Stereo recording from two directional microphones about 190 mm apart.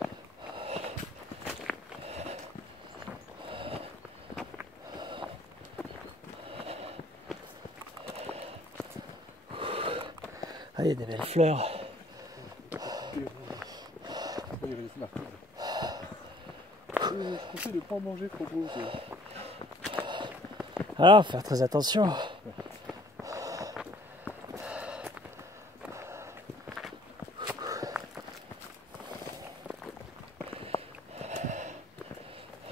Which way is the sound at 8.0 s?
30° right (ahead or behind).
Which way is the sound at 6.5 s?
30° right (ahead or behind).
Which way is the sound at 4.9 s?
25° right (ahead or behind).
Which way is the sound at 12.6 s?
20° right (ahead or behind).